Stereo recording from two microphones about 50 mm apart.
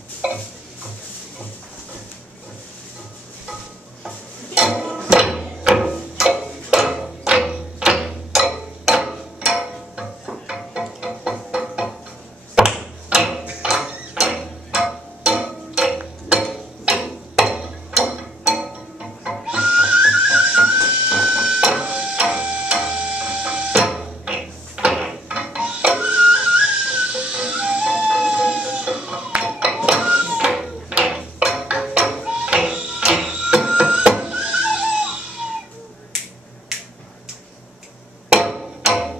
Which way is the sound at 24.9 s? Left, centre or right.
Centre.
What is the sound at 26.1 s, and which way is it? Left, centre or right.
Music, centre.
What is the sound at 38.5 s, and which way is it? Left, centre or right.
Music, centre.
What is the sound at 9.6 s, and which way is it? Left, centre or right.
Music, centre.